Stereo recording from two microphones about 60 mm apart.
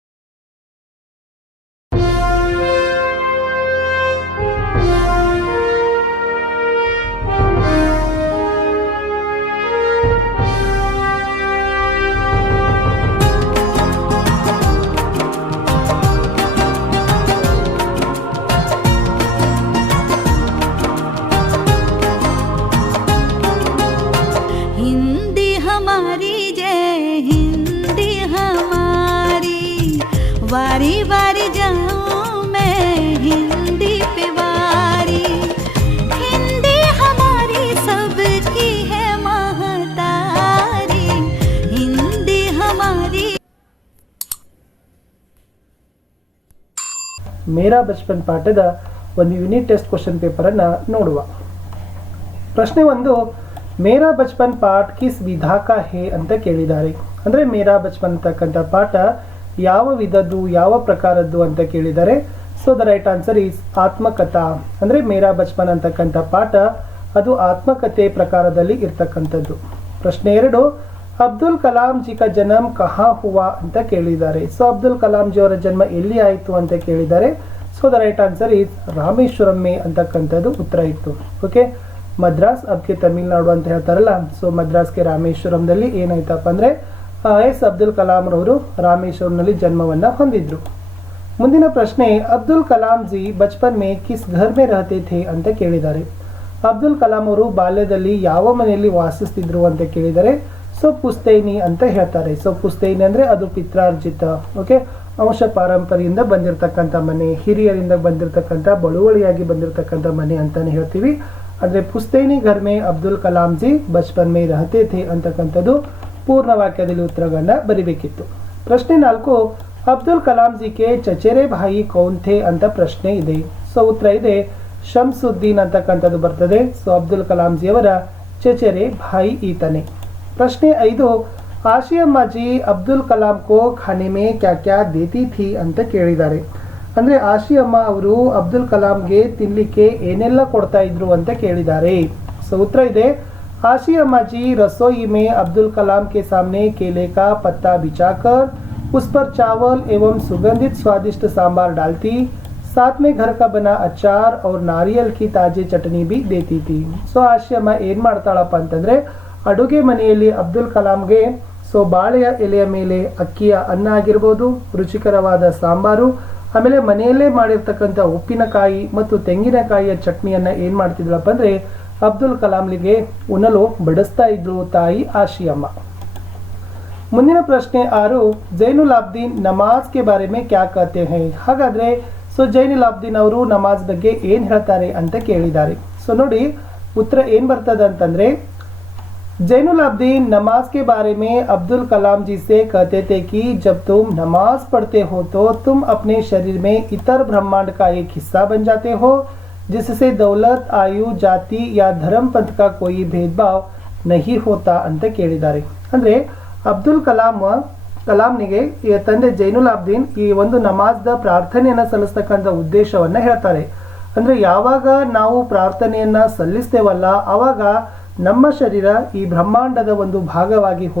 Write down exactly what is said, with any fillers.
वारी वारी जाऊं मैं हिंदी पे वारी, हिंदी हमारी सबकी है महतारी, हिंदी हमारी। मेरा बचपन ಪಾಠದ ಒಂದು ಯೂನಿಟ್ ಟೆಸ್ಟ್ ಕ್ವೆಶ್ಚನ್ ಪೇಪರ್ ಅನ್ನು ನೋಡುವ। ಪ್ರಶ್ನೆ ಒಂದು, ಮೇರಾ ಬಚಪನ್ ಪಾಠ ಕಿಸ್ ವಿಧಾ ಕಾ ಹೇ ಅಂತ ಕೇಳಿದ್ದಾರೆ। ಅಂದರೆ ಮೇರಾ ಬಚಪನ್ ಅಂತಕ್ಕಂಥ ಪಾಠ ಯಾವ ವಿಧದ್ದು ಯಾವ ಪ್ರಕಾರದ್ದು ಅಂತ ಕೇಳಿದ್ದಾರೆ। So the right answer is ಆತ್ಮಕಥಾ। ಅಂದರೆ ಮೇರಾ ಬಚಪನ್ ಅಂತಕ್ಕಂಥ ಪಾಠ ಅದು ಆತ್ಮಕಥೆ ಪ್ರಕಾರದಲ್ಲಿ ಇರ್ತಕ್ಕಂಥದ್ದು। ಪ್ರಶ್ನೆ ಎರಡು, ಅಬ್ದುಲ್ ಕಲಾಂ ಜಿ ಕಾ ಜನ್ಮ ಕಹಾ ಹುವಾ ಅಂತ ಕೇಳಿದ್ದಾರೆ। ಸೊ ಅಬ್ದುಲ್ ಕಲಾಂ ಜಿ ಅವರ ಜನ್ಮ ಎಲ್ಲಿ ಆಯಿತು ಅಂತ ಕೇಳಿದ್ದಾರೆ। So the right answer is ರಾಮೇಶ್ವರಮ್ಮೆ ಅಂತಕ್ಕಂಥದ್ದು ಉತ್ತರ ಇತ್ತು। ಓಕೆ, ಮದ್ರಾಸ್ ಅದಕ್ಕೆ ತಮಿಳುನಾಡು ಅಂತ ಹೇಳ್ತಾರಲ್ಲ, ಸೊ ಮದ್ರಾಸ್ಗೆ ರಾಮೇಶ್ವರಂದಲ್ಲಿ ಏನಾಯ್ತಪ್ಪ ಅಂದರೆ ಎಸ್ ಅಬ್ದುಲ್ ಕಲಾಂ ರವರು ರಾಮೇಶ್ವರಂನಲ್ಲಿ ಜನ್ಮವನ್ನು ಹೊಂದಿದ್ರು। ಮುಂದಿನ ಪ್ರಶ್ನೆ, ಅಬ್ದುಲ್ ಕಲಾಂ ಜಿ ಬಚಪನ್ ಮೇ ಕಿಸ್ ಘರ್ ಮೇ ರಹತೆ ಥೇ ಅಂತ ಕೇಳಿದ್ದಾರೆ। ಅಬ್ದುಲ್ ಕಲಾಂ ಅವರು ಬಾಲ್ಯದಲ್ಲಿ ಯಾವ ಮನೆಯಲ್ಲಿ ವಾಸಿಸ್ತಿದ್ರು ಅಂತ ಕೇಳಿದ್ದಾರೆ। ಸೊ ಪುಸ್ತೈನಿ ಅಂತ ಹೇಳ್ತಾರೆ। ಸೊ ಪುಸ್ತೈನಿ ಅಂದರೆ ಅದು ಪಿತ್ರಾರ್ಜಿತ, ಓಕೆ, ಅಂಶ ಪಾರಂಪರ್ಯದಿಂದ ಬಂದಿರತಕ್ಕಂಥ ಮನೆ, ಹಿರಿಯರಿಂದ ಬಂದಿರತಕ್ಕಂಥ ಬಳುವಳಿಯಾಗಿ ಬಂದಿರತಕ್ಕಂಥ ಮನೆ ಅಂತಾನೆ ಹೇಳ್ತೀವಿ। ಅಂದರೆ ಪುಸ್ತೈನಿ ಘರ್ ಮೇ ಅಬ್ದುಲ್ ಕಲಾಂ ಜಿ ಬಚಪನ್ ಮೇ ರಹತೆ ಥೇ ಅಂತಕ್ಕಂಥದ್ದು ಪೂರ್ಣ ವಾಕ್ಯದಲ್ಲಿ ಉತ್ತರಗಳನ್ನ ಬರಿಬೇಕಿತ್ತು। ಪ್ರಶ್ನೆ ನಾಲ್ಕು, ಅಬ್ದುಲ್ ಕಲಾಂ ಜಿ ಕೆ ಚಚೇರೆ ಭಾಯಿ ಕೌನ್ ಥೇ ಅಂತ ಪ್ರಶ್ನೆ ಇದೆ। ಸೊ ಉತ್ತರ ಇದೆ ಶಂಸುದ್ದೀನ್ ಅಂತಕ್ಕಂಥದ್ದು ಬರ್ತದೆ। ಸೊ ಅಬ್ದುಲ್ ಕಲಾಂ ಜಿ ಅವರ ಚಚೇರೆ ಭಾಯಿ ಈತನೇ। ಪ್ರಶ್ನೆ ಐದು, ಆಶಿಯಮ್ಮ ಜಿ ಅಬ್ದುಲ್ ಕಲಾಂ ಕೋ ಖಾನೆ ಮೇ ಕ್ಯಾ ಕ್ಯಾ ದೇತಿ ಥಿ ಅಂತ ಕೇಳಿದ್ದಾರೆ। ಅಂದರೆ ಆಶಿಯಮ್ಮ ಅವರು ಅಬ್ದುಲ್ ಕಲಾಂಗೆ ತಿನ್ನಲಿಕ್ಕೆ ಏನೆಲ್ಲ ಕೊಡ್ತಾ ಇದ್ರು ಅಂತ ಕೇಳಿದ್ದಾರೆ। ಸೊ ಉತ್ತರ ಇದೆ ಆಶಿಯಮ್ಮ ಜಿ रसोई में अब्दुल कलाम के सामने केले का पत्ता बिछाकर उस पर चावल एवं सुगंधित स्वादिष्ट सांबार डालती, साथ में घर का बना अचार और नारियल की ताजे चटनी भी देती थी। सो ಆಶಿಯಮ್ಮ ಏನು ಮಾಡ್ತಾಳಪ್ಪ ಅಂತಂದರೆ ಅಡುಗೆ ಮನೆಯಲ್ಲಿ ಅಬ್ದುಲ್ ಕಲಾಂಗೆ ಸೊ ಬಾಳೆಯ ಎಲೆಯ ಮೇಲೆ ಅಕ್ಕಿಯ ಅನ್ನ ಆಗಿರ್ಬೋದು, ರುಚಿಕರವಾದ ಸಾಂಬಾರು, ಆಮೇಲೆ ಮನೆಯಲ್ಲೇ ಮಾಡಿರ್ತಕ್ಕಂಥ ಉಪ್ಪಿನಕಾಯಿ ಮತ್ತು ತೆಂಗಿನಕಾಯಿಯ ಚಟ್ನಿಯನ್ನು ಏನು ಮಾಡ್ತಿದ್ಳಪ್ಪ ಅಂದರೆ ಅಬ್ದುಲ್ ಕಲಾಂಗೆ ಉಣ್ಣಲು ಬಡಿಸ್ತಾ ಇದ್ರು ತಾಯಿ ಆಶಿಯಮ್ಮ। ಮುಂದಿನ ಪ್ರಶ್ನೆ ಆರು, ಜೈನುಲ್ ಆಬ್ದೀನ್ ನಮಾಜ್ ಕೆ ಬಾರೆ ಮೇ ಕ್ಯಾ ಕಹತೆ ಹೈ? ಹಾಗಾದರೆ ಸೊ ಜೈನುಲ್ ಆಬ್ದೀನ್ ಅವರು ನಮಾಜ್ ಬಗ್ಗೆ ಏನು ಹೇಳ್ತಾರೆ ಅಂತ ಕೇಳಿದ್ದಾರೆ। ಸೊ ನೋಡಿ ಉತ್ತರ ಏನು ಬರ್ತದೆ ಅಂತಂದರೆ जैनुल आब्दीन नमाज के बारे में अब्दुल कलाम जी से कहते थे कि जब तुम नमाज पढ़ते हो तो तुम अपने शरीर में इतर ब्रह्मांड का एक हिस्सा बन जाते हो, जिससे दौलत, आयु, जाति या धर्म पंथ का कोई भेदभाव नहीं होता ಅಂತ ಕೇಳಿದ್ದಾರೆ। ಅಂದರೆ ಅಬ್ದುಲ್ ಕಲಾಂ ಕಲಾಂನಿಗೆ ಈ ತಂದೆ ಜೈನುಲ್ ಆಬ್ದೀನ್ ಈ ಒಂದು ನಮಾಜ್ದ ಪ್ರಾರ್ಥನೆಯನ್ನು ಸಲ್ಲಿಸ್ತಕ್ಕಂಥ ಉದ್ದೇಶವನ್ನು ಹೇಳ್ತಾರೆ। ಅಂದರೆ ಯಾವಾಗ ನಾವು ಪ್ರಾರ್ಥನೆಯನ್ನು ಸಲ್ಲಿಸ್ತೇವಲ್ಲ ಆವಾಗ ನಮ್ಮ ಶರೀರ ಈ ಬ್ರಹ್ಮಾಂಡದ ಒಂದು ಭಾಗವಾಗಿ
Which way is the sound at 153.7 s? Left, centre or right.
Right.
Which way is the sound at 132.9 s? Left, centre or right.
Right.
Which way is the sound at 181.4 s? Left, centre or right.
Right.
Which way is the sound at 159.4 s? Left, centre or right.
Right.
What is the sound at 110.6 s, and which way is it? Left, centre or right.
Speech, centre.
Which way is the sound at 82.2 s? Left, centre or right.
Centre.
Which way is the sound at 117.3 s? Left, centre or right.
Right.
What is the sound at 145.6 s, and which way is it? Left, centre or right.
Speech, centre.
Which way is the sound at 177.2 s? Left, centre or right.
Centre.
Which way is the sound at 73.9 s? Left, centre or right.
Centre.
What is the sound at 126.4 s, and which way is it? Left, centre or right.
Speech, right.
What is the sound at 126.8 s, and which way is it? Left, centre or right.
Speech, centre.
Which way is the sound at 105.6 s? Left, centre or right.
Centre.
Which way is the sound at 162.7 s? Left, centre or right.
Right.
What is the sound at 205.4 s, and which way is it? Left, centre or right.
Speech, right.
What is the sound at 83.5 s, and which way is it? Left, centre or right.
Speech, right.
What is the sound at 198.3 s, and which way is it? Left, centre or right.
Speech, right.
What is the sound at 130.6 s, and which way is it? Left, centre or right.
Speech, centre.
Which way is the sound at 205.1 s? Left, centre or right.
Centre.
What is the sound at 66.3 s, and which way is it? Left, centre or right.
Speech, centre.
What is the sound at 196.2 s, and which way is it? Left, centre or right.
Speech, right.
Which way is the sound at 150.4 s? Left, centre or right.
Right.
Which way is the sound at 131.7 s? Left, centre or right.
Right.